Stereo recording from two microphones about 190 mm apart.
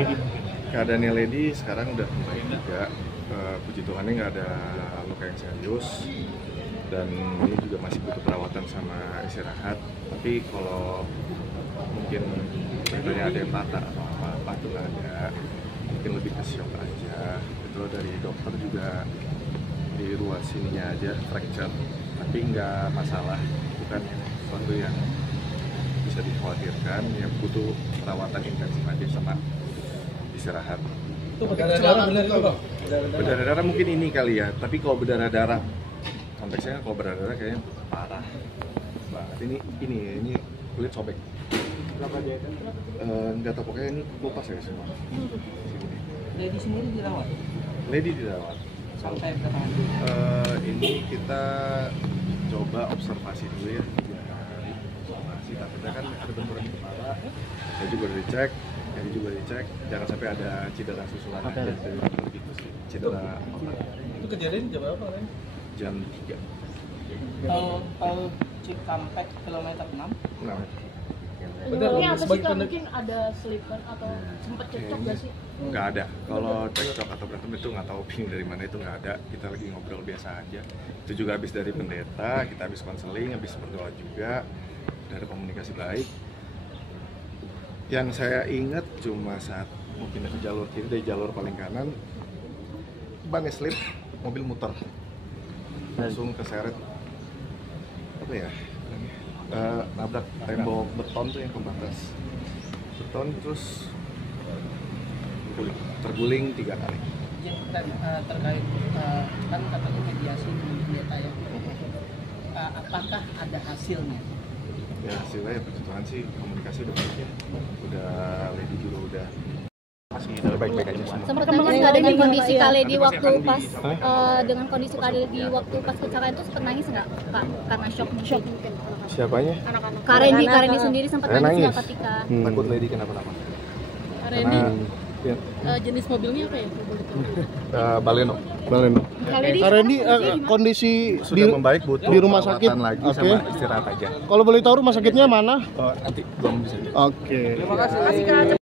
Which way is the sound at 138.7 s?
35° right (ahead or behind).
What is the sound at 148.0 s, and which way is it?
Speech, 55° left (ahead or behind).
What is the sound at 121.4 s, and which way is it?
Speech, 45° right (ahead or behind).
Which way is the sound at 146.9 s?
35° right (ahead or behind).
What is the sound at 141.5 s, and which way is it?
Speech, 5° right (ahead or behind).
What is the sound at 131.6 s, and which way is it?
Speech, 50° right (ahead or behind).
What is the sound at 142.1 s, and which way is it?
Speech, 30° right (ahead or behind).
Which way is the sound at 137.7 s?
5° right (ahead or behind).